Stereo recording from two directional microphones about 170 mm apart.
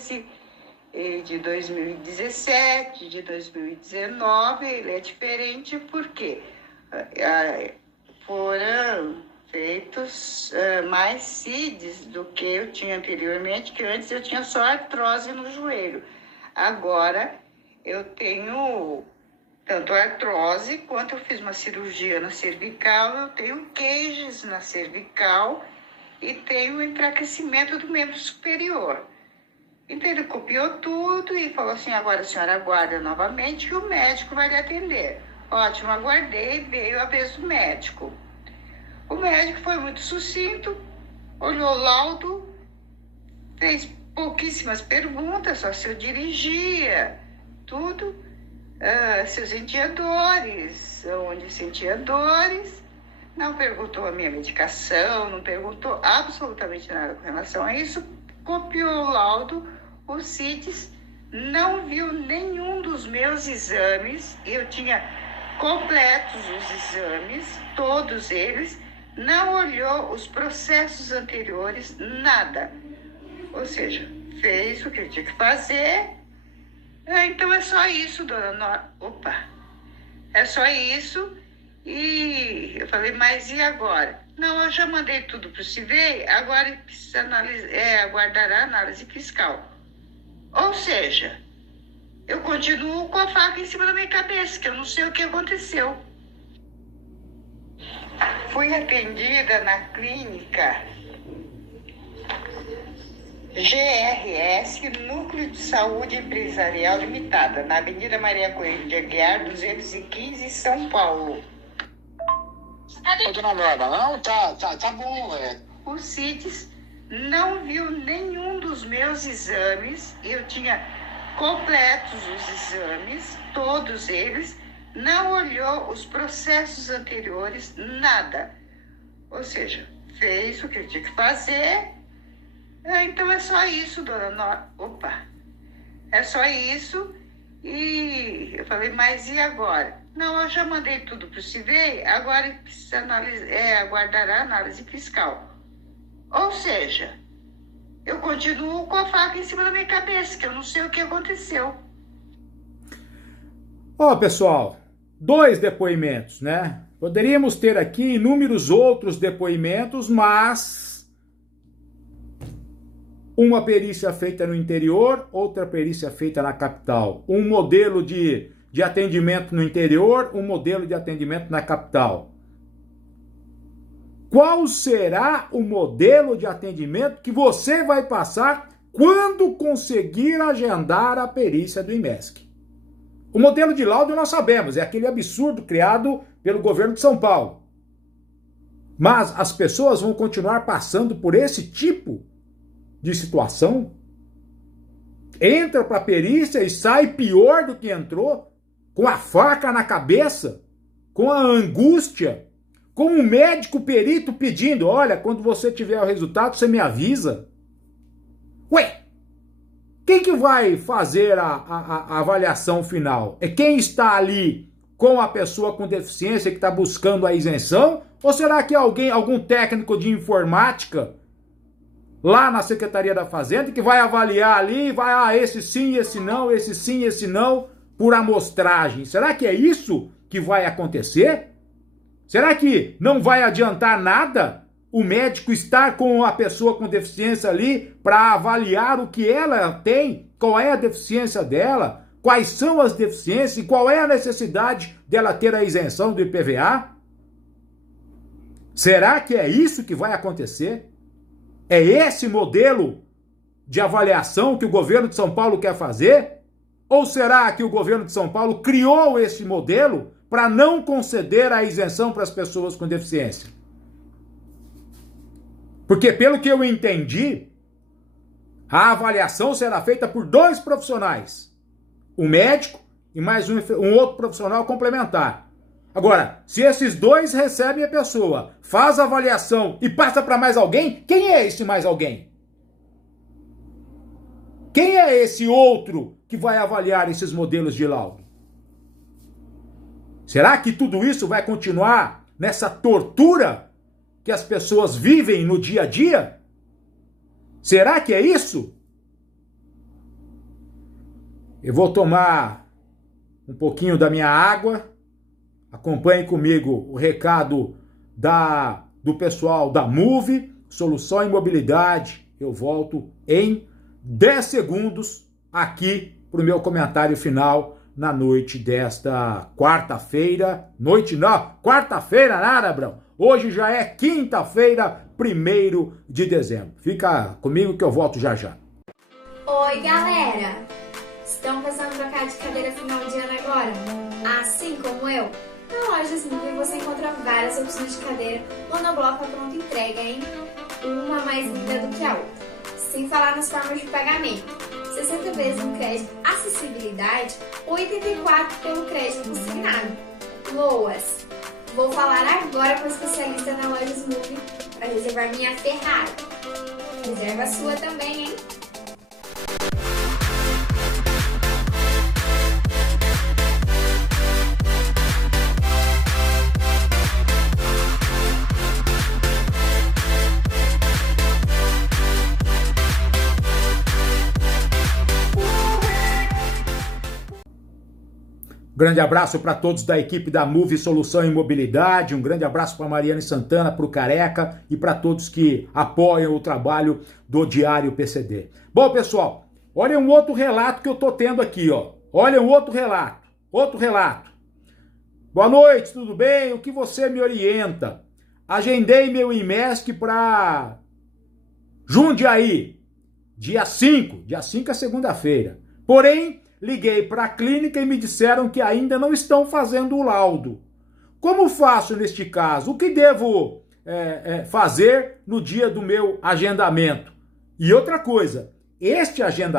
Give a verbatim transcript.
de dois mil e dezessete, de dois mil e dezenove, ele é diferente porque foram feitos uh, mais C I Ds do que eu tinha anteriormente, que antes eu tinha só artrose no joelho. Agora eu tenho tanto artrose, quanto eu fiz uma cirurgia na cervical, eu tenho queixos na cervical e tenho enfraquecimento do membro superior. Então ele copiou tudo e falou assim, agora a senhora aguarda novamente que o médico vai lhe atender. Ótimo, aguardei, veio a vez do médico. O médico foi muito sucinto, olhou o laudo, fez pouquíssimas perguntas, só se eu dirigia, tudo, uh, se eu sentia dores, onde sentia dores, não perguntou a minha medicação, não perguntou absolutamente nada com relação a isso, copiou o laudo, o C I Ds, não viu nenhum dos meus exames, eu tinha completos os exames, todos eles, não olhou os processos anteriores, nada. Ou seja, fez o que ele tinha que fazer. É, então é só isso, dona Nora. Opa! É só isso. E eu falei, mas e agora? Não, eu já mandei tudo para o C I V E I, agora precisa analisar, é, aguardar a análise fiscal. Ou seja, eu continuo com a faca em cima da minha cabeça, que eu não sei o que aconteceu. Fui atendida na clínica G R S, Núcleo de Saúde Empresarial Limitada, na Avenida Maria Coelho de Aguiar, duzentos e quinze, São Paulo. Ô, dona Norma, não, tá, tá, tá bom, é. O C I Ds não viu nenhum dos meus exames, eu tinha completos os exames, todos eles, não olhou os processos anteriores, nada. Ou seja, fez o que ele tinha que fazer. É, então é só isso, dona Nora. Opa! É só isso. E eu falei, mas e agora? Não, eu já mandei tudo para o C I V E I, agora precisa analisar, é, aguardar a análise fiscal. Ou seja, eu continuo com a faca em cima da minha cabeça, que eu não sei o que aconteceu. Ó, pessoal, dois depoimentos, né? Poderíamos ter aqui inúmeros outros depoimentos, mas uma perícia feita no interior, outra perícia feita na capital. Um modelo de, de atendimento no interior, um modelo de atendimento na capital. Qual será o modelo de atendimento que você vai passar quando conseguir agendar a perícia do IMESC? O modelo de laudo nós sabemos, é aquele absurdo criado pelo governo de São Paulo. Mas as pessoas vão continuar passando por esse tipo de situação? Entra para a perícia e sai pior do que entrou, com a faca na cabeça, com a angústia, com um médico perito pedindo, olha, quando você tiver o resultado, você me avisa. Ué, quem que vai fazer a, a, a avaliação final? É quem está ali com a pessoa com deficiência que está buscando a isenção? Ou será que alguém, algum técnico de informática lá na Secretaria da Fazenda, que vai avaliar ali, vai, ah, esse sim, esse não, esse sim, esse não, por amostragem. Será que é isso que vai acontecer? Será que não vai adiantar nada o médico estar com a pessoa com deficiência ali para avaliar o que ela tem, qual é a deficiência dela, quais são as deficiências e qual é a necessidade dela ter a isenção do I P V A? Será que é isso que vai acontecer? É esse modelo de avaliação que o governo de São Paulo quer fazer? Ou será que o governo de São Paulo criou esse modelo para não conceder a isenção para as pessoas com deficiência? Porque, pelo que eu entendi, a avaliação será feita por dois profissionais. Um médico e mais um, um outro profissional complementar. Agora, se esses dois recebem a pessoa, faz a avaliação e passa para mais alguém, quem é esse mais alguém? Quem é esse outro que vai avaliar esses modelos de laudo? Será que tudo isso vai continuar nessa tortura que as pessoas vivem no dia a dia? Será que é isso? Eu vou tomar um pouquinho da minha água. Acompanhe comigo o recado da, do pessoal da Move, Solução em Mobilidade. Eu volto em dez segundos aqui para o meu comentário final na noite desta quarta-feira. Noite não, quarta-feira nada, Brão. Hoje já é quinta-feira, primeiro de dezembro. Fica comigo que eu volto já já. Oi, galera! Estão pensando em trocar de cadeira final de ano agora? Assim como eu? Na loja Simples você encontra várias opções de cadeira monobloco a pronta entrega, hein? Uma mais linda do que a outra. Sem falar nas formas de pagamento. sessenta vezes no crédito acessibilidade ou oitenta e quatro pelo crédito consignado. Boas! Vou falar agora com o especialista na loja Move para reservar minha Ferrari. Reserva a sua também, hein? Grande abraço para todos da equipe da Move Solução em Mobilidade, um grande abraço para Mariane Santana, para o Careca e para todos que apoiam o trabalho do Diário P C D. Bom, pessoal, olha um outro relato que eu tô tendo aqui, ó. Olha um outro relato, outro relato. Boa noite, tudo bem? O que você me orienta? Agendei meu I M E S C para Jundiaí, dia cinco, dia cinco é segunda-feira. Porém, liguei para a clínica e me disseram que ainda não estão fazendo o laudo. Como faço neste caso? O que devo é, é, fazer no dia do meu agendamento? E outra coisa, este agendamento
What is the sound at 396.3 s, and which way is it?
Speech, 15° left (ahead or behind).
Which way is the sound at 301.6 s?
15° left (ahead or behind).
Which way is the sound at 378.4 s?
15° left (ahead or behind).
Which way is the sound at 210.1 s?
15° left (ahead or behind).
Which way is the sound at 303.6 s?
15° left (ahead or behind).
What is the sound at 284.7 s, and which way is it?
Speech, 20° left (ahead or behind).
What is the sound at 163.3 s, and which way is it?
Speech, 15° left (ahead or behind).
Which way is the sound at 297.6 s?
15° left (ahead or behind).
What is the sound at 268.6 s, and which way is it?
Speech, 15° left (ahead or behind).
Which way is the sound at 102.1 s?
35° right (ahead or behind).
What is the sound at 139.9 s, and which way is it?
A woman's voice, 35° right (ahead or behind).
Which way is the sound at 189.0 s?
15° left (ahead or behind).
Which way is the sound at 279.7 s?
15° left (ahead or behind).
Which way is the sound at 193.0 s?
15° left (ahead or behind).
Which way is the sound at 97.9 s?
35° right (ahead or behind).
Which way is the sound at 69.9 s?
35° right (ahead or behind).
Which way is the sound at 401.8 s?
15° left (ahead or behind).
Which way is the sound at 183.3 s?
15° left (ahead or behind).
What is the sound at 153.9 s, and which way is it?
Speech, 20° left (ahead or behind).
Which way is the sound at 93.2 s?
35° right (ahead or behind).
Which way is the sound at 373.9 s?
Centre (ahead or behind).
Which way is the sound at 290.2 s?
15° left (ahead or behind).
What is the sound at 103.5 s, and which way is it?
A woman's voice, 35° right (ahead or behind).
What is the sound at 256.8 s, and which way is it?
Speech, 15° left (ahead or behind).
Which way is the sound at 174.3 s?
15° left (ahead or behind).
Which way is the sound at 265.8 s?
15° left (ahead or behind).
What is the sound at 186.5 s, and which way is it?
Speech, 10° left (ahead or behind).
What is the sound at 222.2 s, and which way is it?
Speech, 10° left (ahead or behind).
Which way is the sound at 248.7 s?
15° left (ahead or behind).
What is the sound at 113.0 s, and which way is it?
A woman's voice, 35° right (ahead or behind).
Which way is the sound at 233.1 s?
10° left (ahead or behind).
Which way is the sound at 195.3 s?
15° left (ahead or behind).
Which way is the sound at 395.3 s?
15° left (ahead or behind).